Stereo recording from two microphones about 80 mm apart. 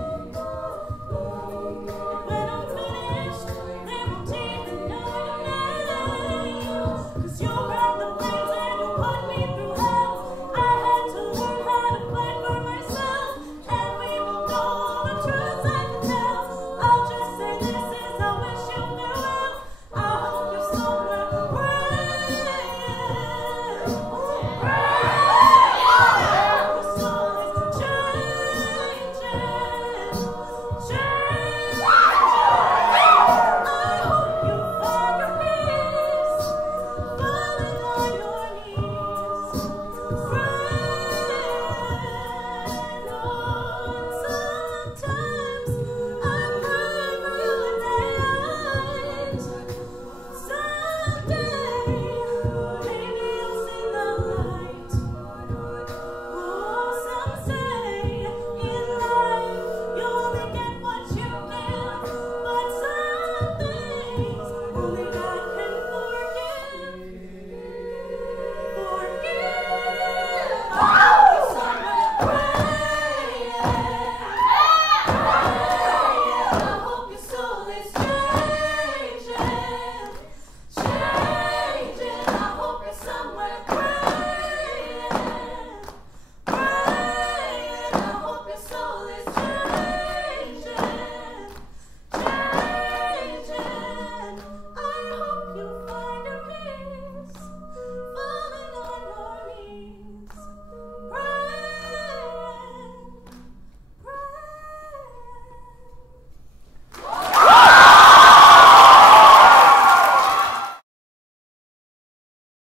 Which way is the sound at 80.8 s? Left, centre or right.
Centre.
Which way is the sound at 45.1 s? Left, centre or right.
Centre.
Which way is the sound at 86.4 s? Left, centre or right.
Centre.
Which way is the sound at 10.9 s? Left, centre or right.
Centre.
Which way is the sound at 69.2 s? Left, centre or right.
Centre.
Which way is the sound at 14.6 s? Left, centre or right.
Centre.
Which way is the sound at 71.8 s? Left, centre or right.
Centre.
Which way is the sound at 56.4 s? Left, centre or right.
Centre.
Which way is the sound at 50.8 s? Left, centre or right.
Centre.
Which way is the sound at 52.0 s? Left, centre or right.
Centre.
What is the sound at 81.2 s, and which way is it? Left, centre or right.
Choir, centre.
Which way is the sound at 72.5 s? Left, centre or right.
Centre.